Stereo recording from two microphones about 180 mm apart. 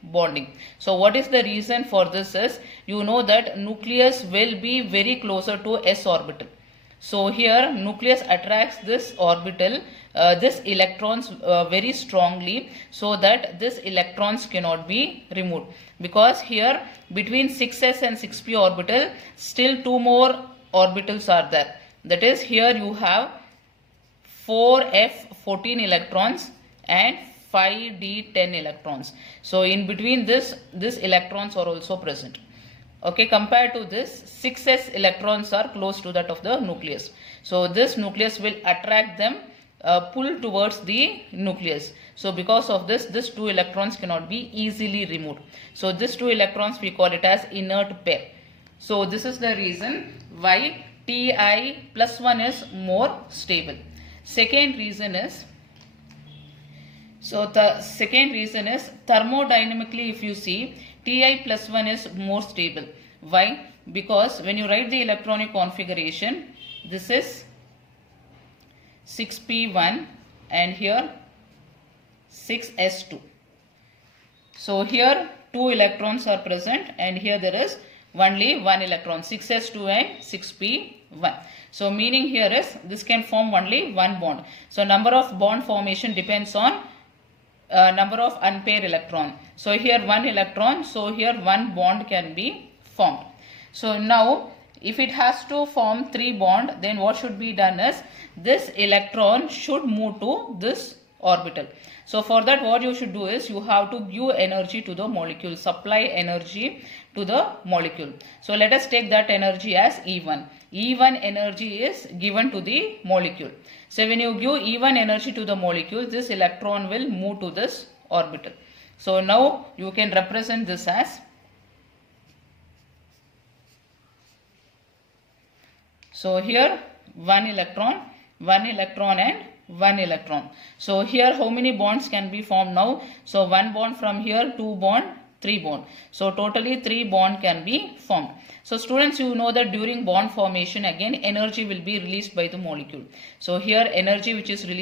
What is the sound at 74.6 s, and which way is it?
Speech, 30° right (ahead or behind).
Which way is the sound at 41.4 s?
30° right (ahead or behind).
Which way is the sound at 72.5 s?
40° right (ahead or behind).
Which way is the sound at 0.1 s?
35° right (ahead or behind).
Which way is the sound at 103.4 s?
35° right (ahead or behind).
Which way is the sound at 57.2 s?
40° right (ahead or behind).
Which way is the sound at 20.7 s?
35° right (ahead or behind).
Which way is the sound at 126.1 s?
30° right (ahead or behind).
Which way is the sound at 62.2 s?
35° right (ahead or behind).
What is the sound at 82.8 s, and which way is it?
A man's voice, 40° right (ahead or behind).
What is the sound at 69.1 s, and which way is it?
Speech, 40° right (ahead or behind).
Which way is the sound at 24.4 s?
35° right (ahead or behind).